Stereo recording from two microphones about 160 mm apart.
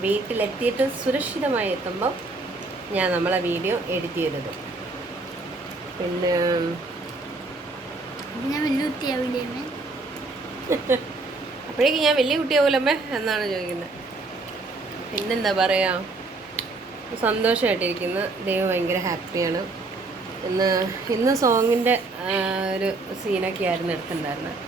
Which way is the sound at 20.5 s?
25° right (ahead or behind).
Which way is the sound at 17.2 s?
10° right (ahead or behind).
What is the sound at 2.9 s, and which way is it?
Speech, 10° right (ahead or behind).